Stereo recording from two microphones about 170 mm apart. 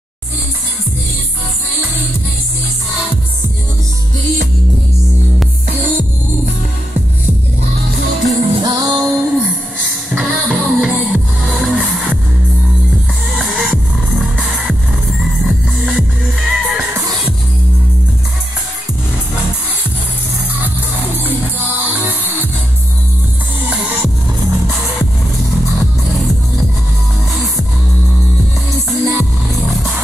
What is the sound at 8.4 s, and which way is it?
Music, 30° right (ahead or behind).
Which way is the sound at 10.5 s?
Centre (ahead or behind).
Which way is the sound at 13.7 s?
5° left (ahead or behind).